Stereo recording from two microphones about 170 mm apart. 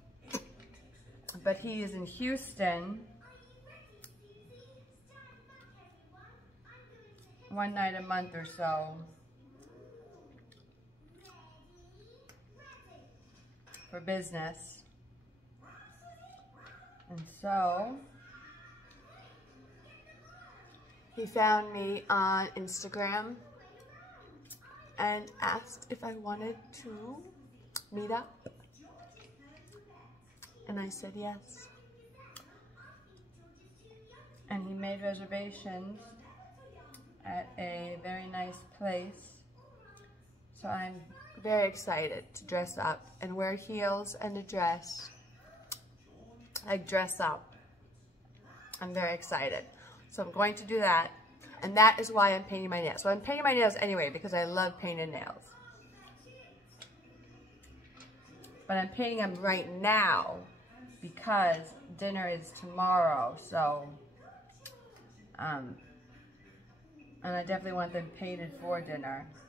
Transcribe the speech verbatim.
but he is in Houston one night a month or so for business. And so he found me on Instagram and asked if I wanted to meet up. And I said yes. And he made reservations at a very nice place. So I'm very excited to dress up and wear heels and a dress. Like dress up. I'm very excited. So I'm going to do that. And that is why I'm painting my nails. So I'm painting my nails anyway because I love painted nails. But I'm painting them right now because dinner is tomorrow. So, um, and I definitely want them painted for dinner.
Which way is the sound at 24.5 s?
15° left (ahead or behind).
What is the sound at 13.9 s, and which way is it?
A woman's voice, 10° left (ahead or behind).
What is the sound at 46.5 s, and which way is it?
A woman's voice, 15° left (ahead or behind).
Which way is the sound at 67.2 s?
10° left (ahead or behind).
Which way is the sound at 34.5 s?
10° left (ahead or behind).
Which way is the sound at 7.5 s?
10° left (ahead or behind).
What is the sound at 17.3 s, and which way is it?
A woman's voice, 10° left (ahead or behind).